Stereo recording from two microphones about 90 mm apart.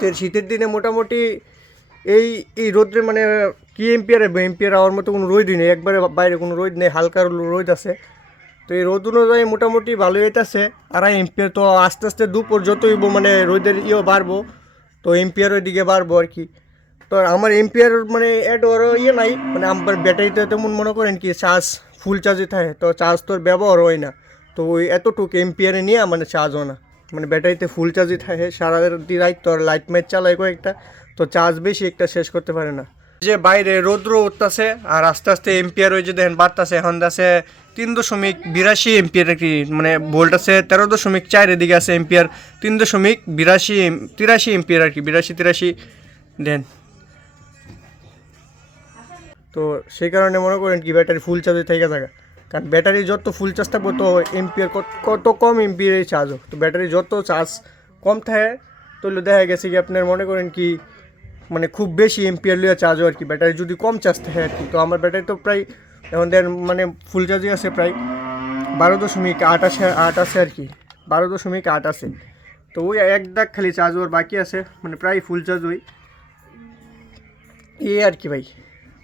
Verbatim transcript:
শীতের দিনে মোটামুটি এই এই রোদ্রে মানে কি এম্পিয়ার এম্পিয়ার আওয়ার মতো কোনো রোদই নেই, একবারে বাইরে কোনো রোদ নেই, হালকা রোদ আছে। তো এই রোদ অনুযায়ী মোটামুটি ভালোই হইতেছে আড়াই এম্পিয়ার। তো আস্তে আস্তে দুপুর যতই মানে রোদের ইয়েও বাড়বো তো এম্পিয়ার ওই দিকে বাড়বো আর কি। তো আমার এম্পিয়ার মানে এড ওর ইয়ে নাই, মানে আমার ব্যাটারিতে তেমন মনে করেন কি চার্জ ফুল চার্জই থাকে, তো চার্জ তোর ব্যবহার হয় না। তো ওই এতটুকু এম্পিয়ারে নিয়ে মানে চার্জ হয় না, মানে ব্যাটারিতে ফুল চার্জই থাকে সারা রাত। তোর লাইট মাইট চালায় কয়েকটা, তো চার্জ বেশি একটা শেষ করতে পারে না। যে বাইরে রৌদ্র উঠতেছে আর আস্তে আস্তে এম্পিয়ার ওই যে দেখেন বাড়তেছে, এখন আছে তিন দশমিক বিরাশি এম্পিয়ার আর কি, মানে ভোল্ট আছে তেরো দশমিক চার এদিকে আছে এম্পিয়ার তিন দশমিক বিরাশি তিরাশি এম্পিয়ার আর কি, বিরাশি তিরাশি দেন। তো সেই কারণে মনে করেন কি ব্যাটারি ফুল চার্জে থেকে থাকা, কারণ ব্যাটারি যত ফুল চার্জ থাকবে তো এম্পিয়ার কত কম এম্পিয়ারে চার্জ হোক। তো ব্যাটারি যত চার্জ কম থাকে তাহলে দেখা গেছে কি আপনার মনে করেন কি মানে খুব বেশি এম্পিয়ার লিয়ে চার্জ হয় আর কি, ব্যাটারি যদি কম চার্জ থাকে আর কি। তো আমার ব্যাটারি তো প্রায় এখন দেন মানে ফুল চার্জে আছে প্রায় বারো দশমিক আট আসে আট আছে আর কি, বারো দশমিক আট আছে। তো ওই এক দাগ খালি চার্জ হওয়ার বাকি আছে, মানে প্রায় ফুল চার্জ ওই এই আর কি ভাই।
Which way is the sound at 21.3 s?
35° left (ahead or behind).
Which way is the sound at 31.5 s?
50° left (ahead or behind).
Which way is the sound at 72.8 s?
50° left (ahead or behind).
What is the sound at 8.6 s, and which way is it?
Speech, 45° left (ahead or behind).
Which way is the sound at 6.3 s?
45° left (ahead or behind).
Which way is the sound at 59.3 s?
45° left (ahead or behind).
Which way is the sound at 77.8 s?
55° left (ahead or behind).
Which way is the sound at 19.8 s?
40° left (ahead or behind).